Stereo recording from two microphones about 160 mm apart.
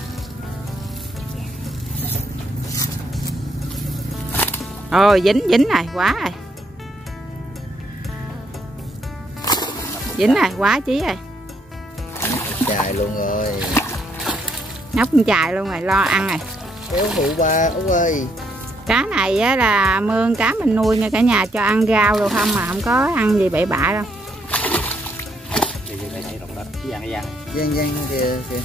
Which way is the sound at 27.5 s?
70° left (ahead or behind).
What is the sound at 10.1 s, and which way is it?
Speech, centre (ahead or behind).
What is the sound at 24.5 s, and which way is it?
Music, 10° left (ahead or behind).